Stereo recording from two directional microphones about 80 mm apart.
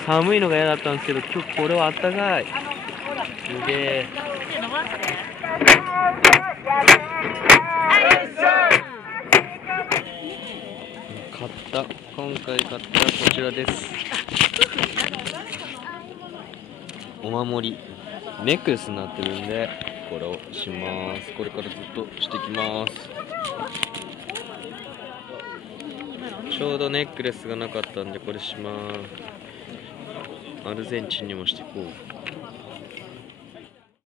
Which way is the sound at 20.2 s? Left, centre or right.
Centre.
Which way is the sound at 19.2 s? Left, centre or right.
Centre.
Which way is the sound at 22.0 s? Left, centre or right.
Centre.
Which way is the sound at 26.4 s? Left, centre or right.
Centre.